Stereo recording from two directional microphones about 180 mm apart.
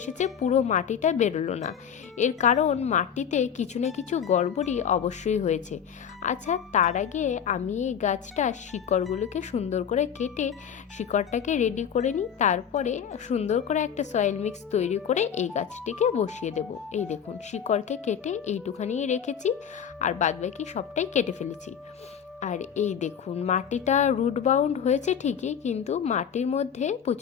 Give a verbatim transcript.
সেচে পুরো মাটিটা বেরোলো না। এর কারণ মাটিতে কিছু না কিছু গড়বড়ি অবশ্যই হয়েছে। আচ্ছা, তার আগে আমি এই গাছটা শিকড়গুলোকে সুন্দর করে কেটে শিকড়টাকে রেডি করে নিই, তারপরে সুন্দর করে একটা সয়েল মিক্স তৈরি করে এই গাছটিকে বসিয়ে দেব। এই দেখুন, শিকড়কে কেটে এইটুখানি রেখেছি আর বাদবাকি সবটাই কেটে ফেলেছি। আর এই দেখুন, মাটিটা রুট বাউন্ড হয়েছে ঠিকই, কিন্তু মাটির মধ্যে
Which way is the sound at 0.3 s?
40° left (ahead or behind).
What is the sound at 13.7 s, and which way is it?
A woman's voice, 40° left (ahead or behind).